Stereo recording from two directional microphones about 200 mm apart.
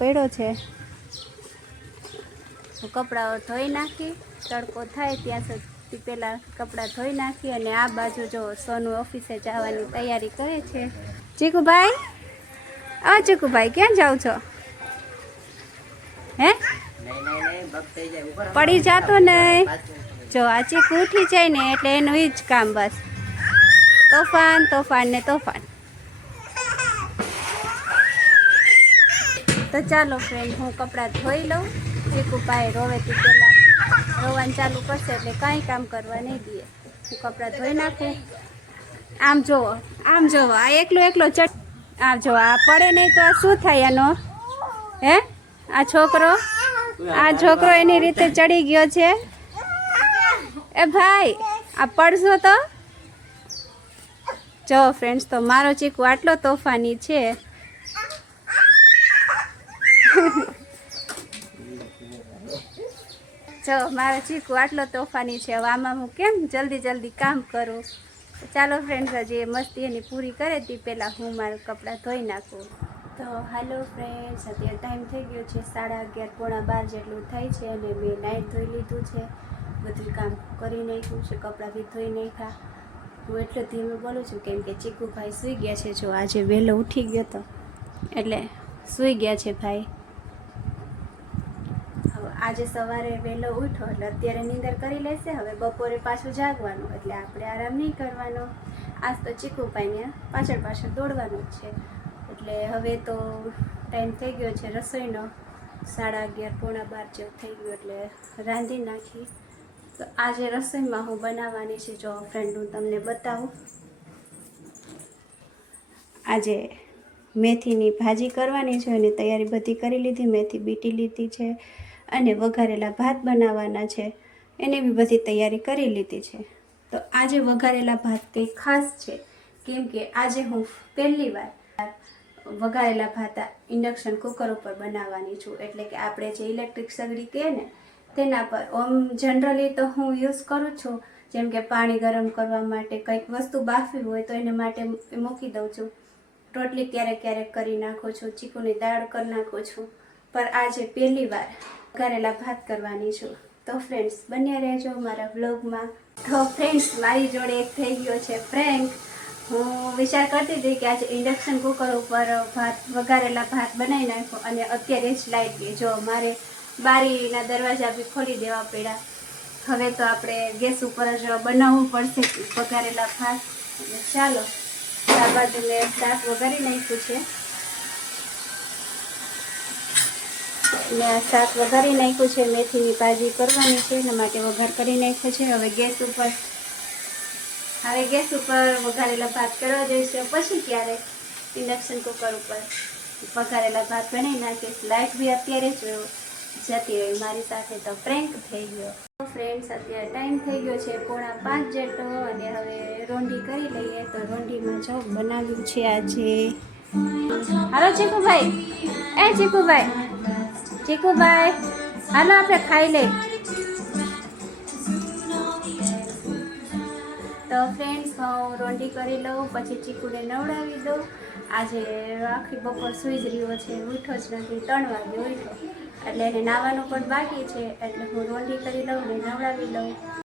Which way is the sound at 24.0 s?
Centre (ahead or behind).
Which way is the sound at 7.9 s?
5° right (ahead or behind).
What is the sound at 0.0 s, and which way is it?
Speech, 15° right (ahead or behind).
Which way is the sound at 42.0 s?
10° right (ahead or behind).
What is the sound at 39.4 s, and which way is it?
A woman's voice, 25° left (ahead or behind).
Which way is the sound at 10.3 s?
30° left (ahead or behind).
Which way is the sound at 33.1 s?
10° left (ahead or behind).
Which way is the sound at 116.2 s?
Centre (ahead or behind).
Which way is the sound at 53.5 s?
60° right (ahead or behind).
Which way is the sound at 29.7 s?
5° right (ahead or behind).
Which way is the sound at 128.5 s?
10° left (ahead or behind).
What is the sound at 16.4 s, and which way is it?
Speech, 10° right (ahead or behind).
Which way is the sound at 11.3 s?
10° left (ahead or behind).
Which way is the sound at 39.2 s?
5° left (ahead or behind).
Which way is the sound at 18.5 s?
5° left (ahead or behind).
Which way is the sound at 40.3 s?
55° left (ahead or behind).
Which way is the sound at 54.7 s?
Centre (ahead or behind).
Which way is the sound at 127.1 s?
55° left (ahead or behind).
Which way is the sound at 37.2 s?
10° right (ahead or behind).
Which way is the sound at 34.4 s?
5° right (ahead or behind).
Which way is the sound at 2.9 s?
10° right (ahead or behind).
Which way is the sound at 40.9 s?
30° left (ahead or behind).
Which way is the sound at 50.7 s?
5° right (ahead or behind).